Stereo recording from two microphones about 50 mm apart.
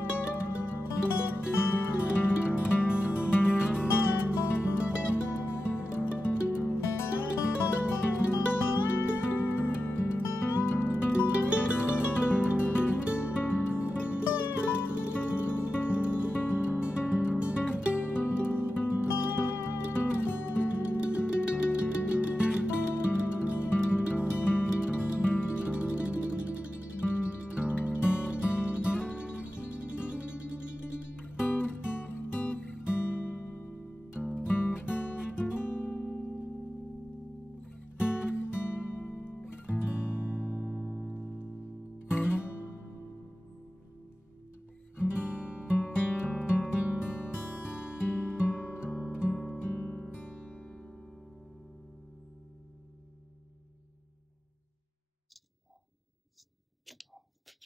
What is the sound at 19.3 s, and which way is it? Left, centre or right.
Music, left.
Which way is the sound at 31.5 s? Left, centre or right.
Left.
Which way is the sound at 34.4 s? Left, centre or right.
Left.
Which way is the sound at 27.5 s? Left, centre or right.
Right.